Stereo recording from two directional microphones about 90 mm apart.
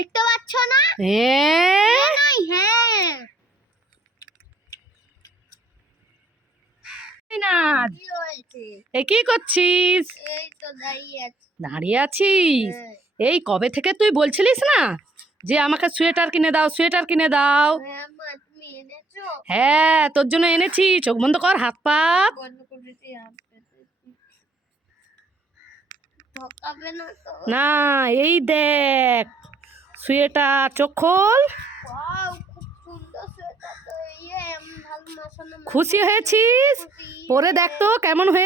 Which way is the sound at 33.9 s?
25° left (ahead or behind).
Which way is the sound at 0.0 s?
50° left (ahead or behind).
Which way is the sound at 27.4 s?
25° right (ahead or behind).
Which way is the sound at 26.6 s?
25° left (ahead or behind).